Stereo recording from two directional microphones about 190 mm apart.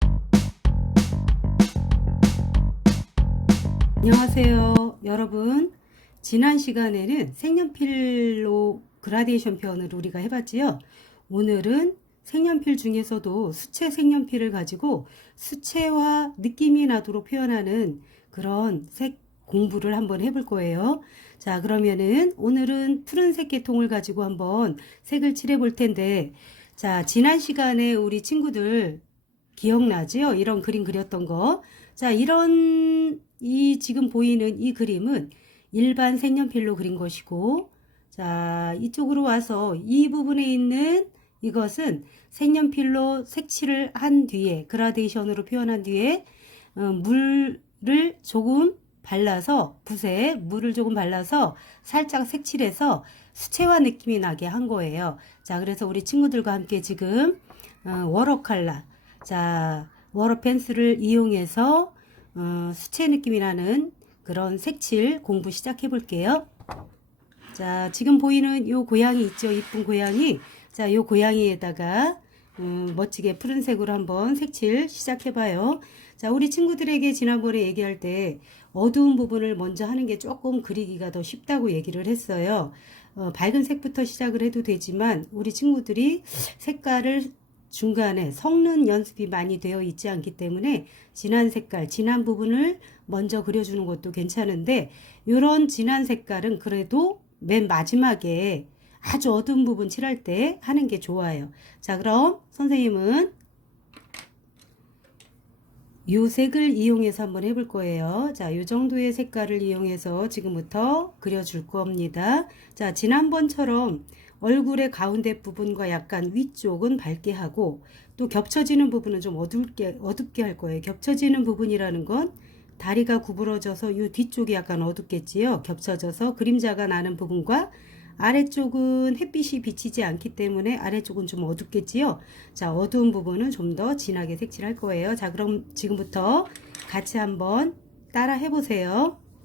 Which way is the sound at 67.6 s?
45° left (ahead or behind).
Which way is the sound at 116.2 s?
40° left (ahead or behind).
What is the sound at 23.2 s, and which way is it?
Speech, 45° left (ahead or behind).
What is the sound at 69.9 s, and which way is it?
Speech, 45° left (ahead or behind).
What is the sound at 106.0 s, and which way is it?
Speech, 40° left (ahead or behind).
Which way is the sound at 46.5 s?
45° left (ahead or behind).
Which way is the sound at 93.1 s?
40° left (ahead or behind).